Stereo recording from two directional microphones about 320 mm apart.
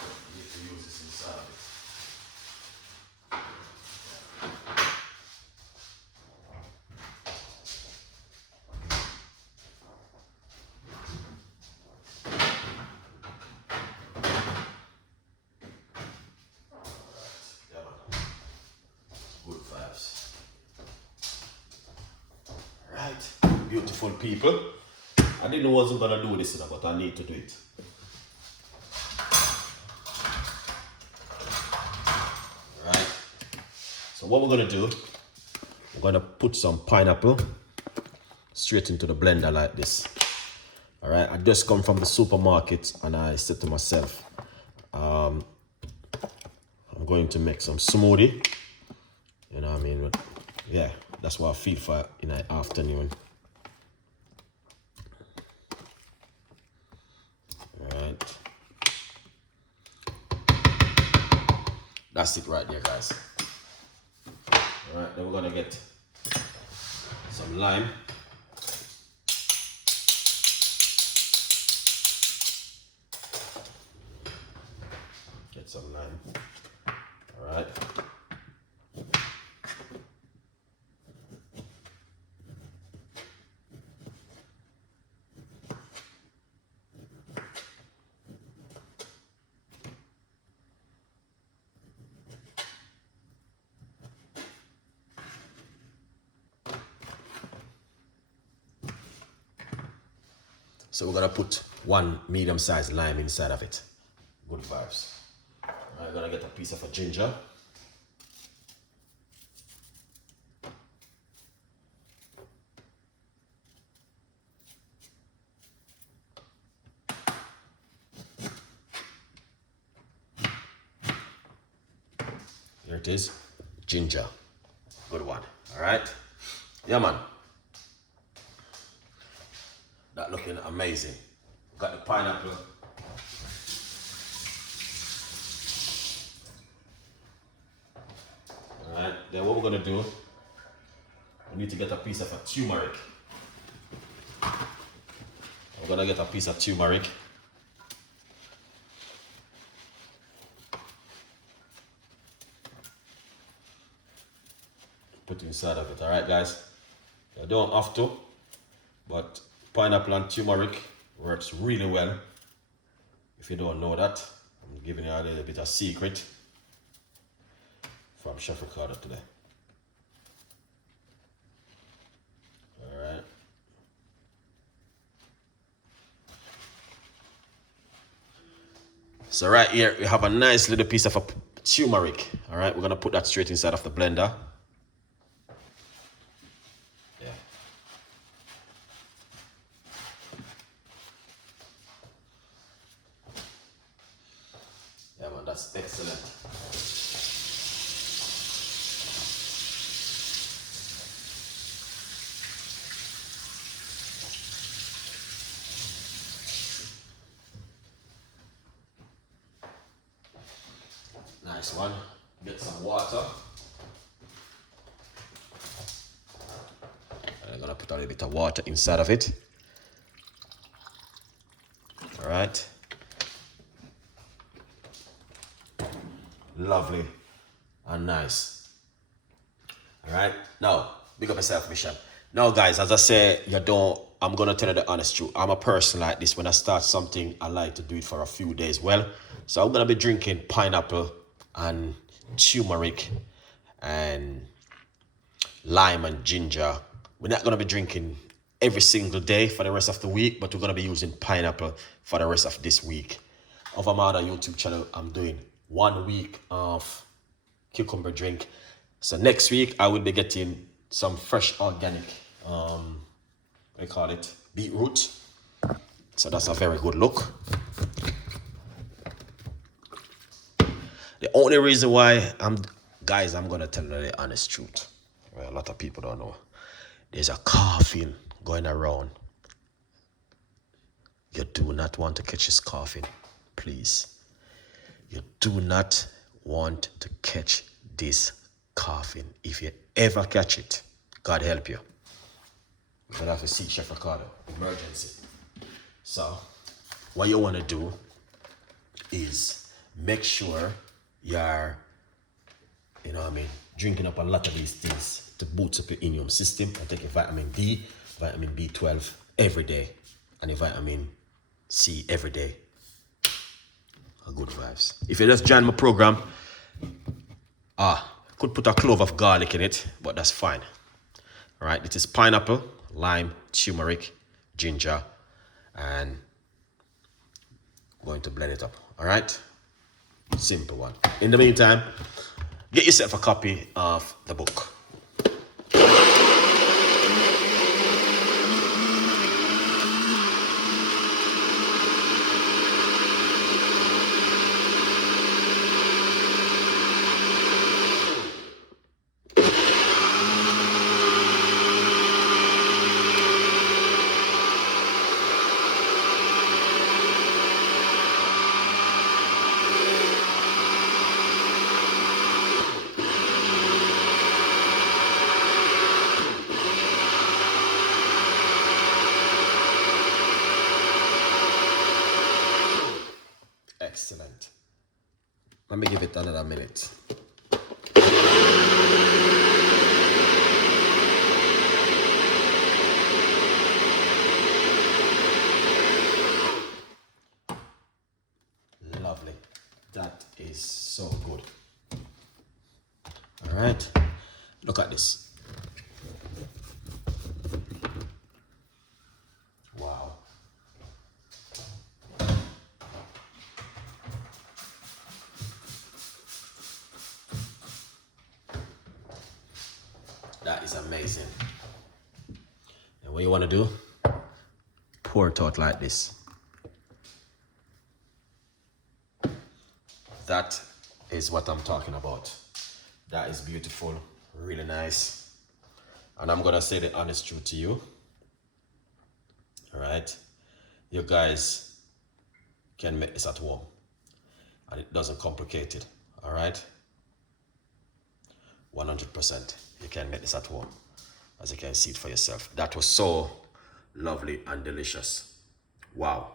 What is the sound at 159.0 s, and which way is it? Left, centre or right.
Speech, left.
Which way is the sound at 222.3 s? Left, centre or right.
Centre.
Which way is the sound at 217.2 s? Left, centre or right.
Centre.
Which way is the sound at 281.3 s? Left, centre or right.
Centre.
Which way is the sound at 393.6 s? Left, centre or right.
Centre.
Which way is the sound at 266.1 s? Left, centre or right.
Centre.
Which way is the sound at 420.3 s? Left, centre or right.
Centre.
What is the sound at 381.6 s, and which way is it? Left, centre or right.
Vehicle, left.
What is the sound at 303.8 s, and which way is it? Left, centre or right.
Speech, left.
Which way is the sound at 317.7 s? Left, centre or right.
Centre.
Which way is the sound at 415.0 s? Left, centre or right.
Centre.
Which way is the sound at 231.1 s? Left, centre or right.
Centre.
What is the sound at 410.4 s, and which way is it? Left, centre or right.
Speech, centre.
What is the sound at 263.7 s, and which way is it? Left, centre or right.
Speech, centre.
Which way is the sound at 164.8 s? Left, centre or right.
Centre.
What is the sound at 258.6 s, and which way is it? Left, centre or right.
A man's voice, centre.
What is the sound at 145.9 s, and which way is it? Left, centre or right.
Speech, left.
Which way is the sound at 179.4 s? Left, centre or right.
Centre.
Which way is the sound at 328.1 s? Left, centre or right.
Centre.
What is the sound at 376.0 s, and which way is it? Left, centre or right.
Speech, centre.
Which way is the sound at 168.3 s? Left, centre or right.
Left.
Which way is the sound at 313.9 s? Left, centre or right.
Centre.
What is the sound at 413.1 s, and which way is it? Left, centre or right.
Speech, centre.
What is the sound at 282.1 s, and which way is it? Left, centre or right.
A man's voice, centre.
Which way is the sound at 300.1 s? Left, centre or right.
Centre.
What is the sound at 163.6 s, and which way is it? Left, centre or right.
Speech, left.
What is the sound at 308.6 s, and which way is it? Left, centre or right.
Speech, centre.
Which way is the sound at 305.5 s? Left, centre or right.
Centre.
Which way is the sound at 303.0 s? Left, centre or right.
Centre.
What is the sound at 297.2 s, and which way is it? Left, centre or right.
Speech, centre.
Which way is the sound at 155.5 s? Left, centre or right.
Left.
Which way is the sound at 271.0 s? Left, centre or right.
Centre.